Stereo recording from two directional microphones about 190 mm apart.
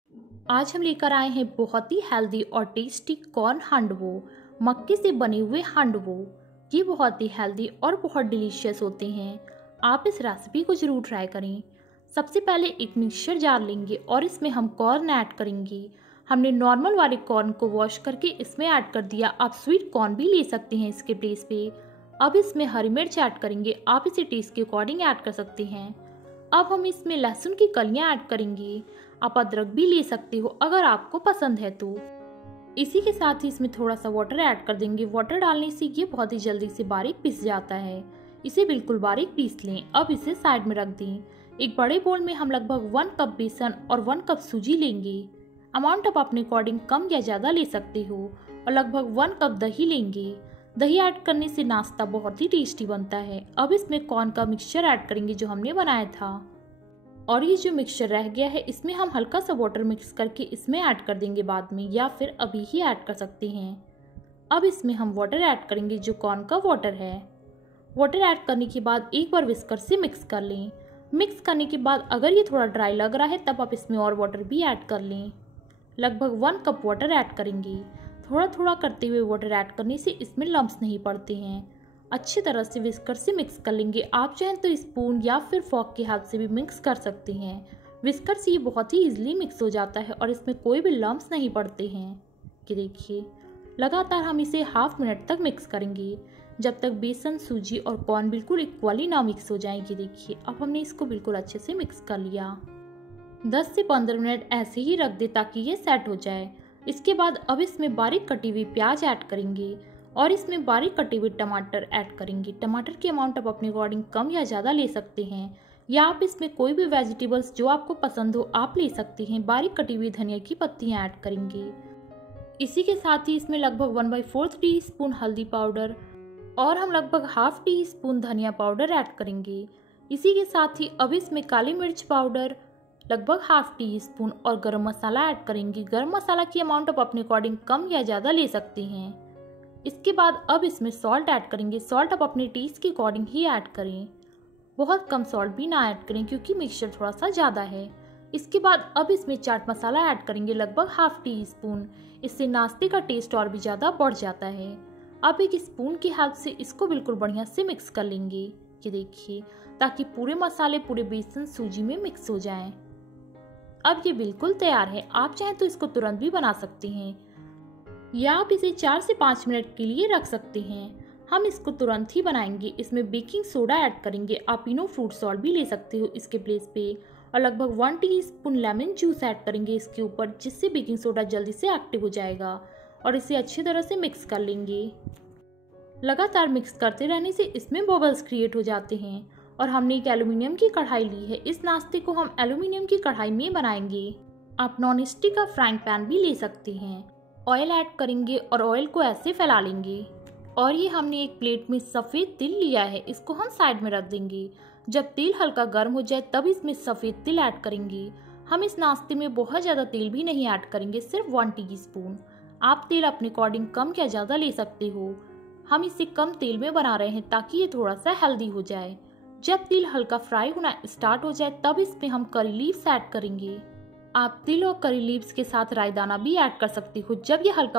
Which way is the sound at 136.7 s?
20° right (ahead or behind).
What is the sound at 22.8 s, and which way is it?
A woman's voice, 25° right (ahead or behind).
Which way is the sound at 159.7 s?
20° right (ahead or behind).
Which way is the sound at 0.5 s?
25° right (ahead or behind).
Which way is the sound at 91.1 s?
20° right (ahead or behind).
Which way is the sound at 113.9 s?
20° right (ahead or behind).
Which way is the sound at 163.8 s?
20° right (ahead or behind).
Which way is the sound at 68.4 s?
20° right (ahead or behind).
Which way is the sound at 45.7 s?
20° right (ahead or behind).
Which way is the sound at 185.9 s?
20° right (ahead or behind).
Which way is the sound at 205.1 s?
25° right (ahead or behind).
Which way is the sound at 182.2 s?
25° right (ahead or behind).